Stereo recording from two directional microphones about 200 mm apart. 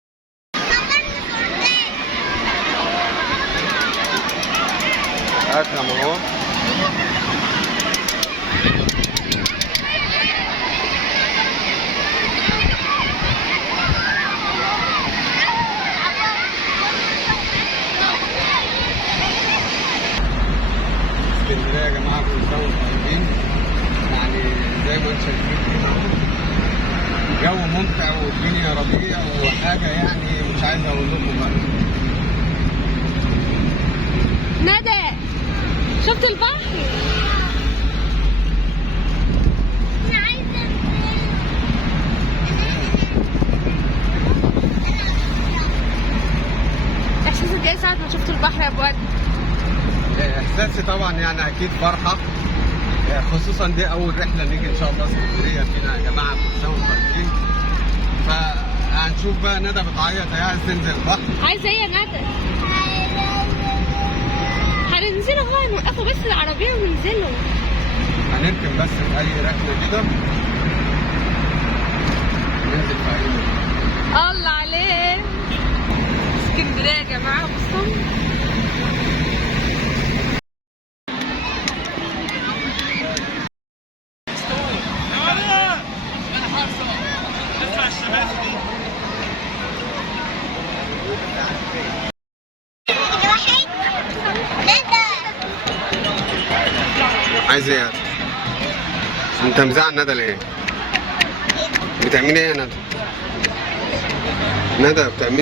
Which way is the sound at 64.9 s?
30° left (ahead or behind).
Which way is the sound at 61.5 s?
30° left (ahead or behind).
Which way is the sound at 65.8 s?
35° left (ahead or behind).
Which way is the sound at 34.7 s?
20° left (ahead or behind).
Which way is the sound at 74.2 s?
20° left (ahead or behind).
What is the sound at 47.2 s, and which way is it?
Music, 15° left (ahead or behind).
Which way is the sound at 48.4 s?
15° left (ahead or behind).